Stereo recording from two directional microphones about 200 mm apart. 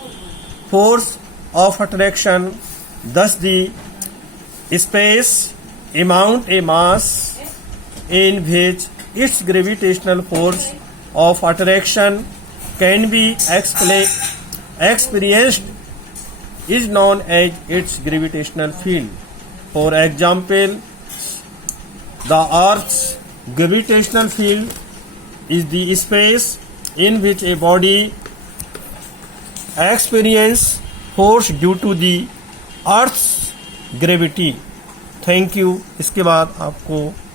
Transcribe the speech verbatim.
force of attraction, thus the space amount a mass in which its gravitational force of attraction can be experienced is known as its gravitational field. For example, the Earth's gravitational field is the space in which a body experiences force due to the Earth's gravity. Thank you. इसके बाद आपको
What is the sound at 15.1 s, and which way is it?
Speech, 15° right (ahead or behind).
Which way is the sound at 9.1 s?
15° right (ahead or behind).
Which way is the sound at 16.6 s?
15° right (ahead or behind).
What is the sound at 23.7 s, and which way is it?
Speech, 20° right (ahead or behind).